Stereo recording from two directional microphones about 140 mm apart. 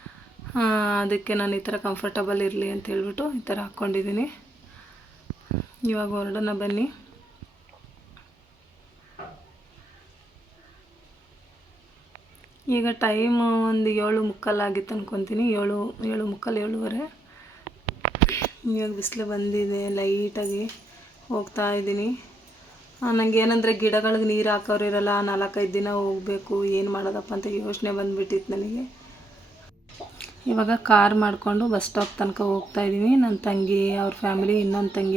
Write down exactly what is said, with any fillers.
ಅದಕ್ಕೆ ನಾನು ಈ ಥರ ಕಂಫರ್ಟಬಲ್ ಇರಲಿ ಅಂತ ಹೇಳ್ಬಿಟ್ಟು ಈ ಥರ ಹಾಕ್ಕೊಂಡಿದ್ದೀನಿ. ಇವಾಗ ಹೊರಡೋಣ ಬನ್ನಿ. ಈಗ ಟೈಮ್ ಒಂದು ಏಳು ಮುಕ್ಕಾಲಾಗಿತ್ತು ಅಂದ್ಕೊತೀನಿ, ಏಳು ಏಳು ಮುಕ್ಕಾಲು ಏಳುವರೆ. ಇವಾಗ ಬಿಸಿಲು ಬಂದಿದೆ, ಲೈಟಾಗಿ ಹೋಗ್ತಾ ಇದ್ದೀನಿ. ನನಗೆ ಏನಂದರೆ ಗಿಡಗಳಿಗೆ ನೀರು ಹಾಕೋರು ಇರಲ್ಲ, ನಾಲ್ಕೈದು ದಿನ ಹೋಗಬೇಕು, ಏನು ಮಾಡೋದಪ್ಪ ಅಂತ ಯೋಚನೆ ಬಂದುಬಿಟ್ಟಿತ್ತು ನನಗೆ. ಇವಾಗ ಕಾರ್ ಮಾಡಿಕೊಂಡು ಬಸ್ ಸ್ಟಾಪ್ ತನಕ ಹೋಗ್ತಾಯಿದ್ದೀನಿ. ನನ್ನ ತಂಗಿ, ಅವ್ರ ಫ್ಯಾಮಿಲಿ, ಇನ್ನೊಂದು ತಂಗಿ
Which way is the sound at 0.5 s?
10° left (ahead or behind).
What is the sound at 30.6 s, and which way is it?
A woman's voice, 10° left (ahead or behind).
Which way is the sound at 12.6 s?
20° left (ahead or behind).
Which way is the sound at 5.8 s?
15° left (ahead or behind).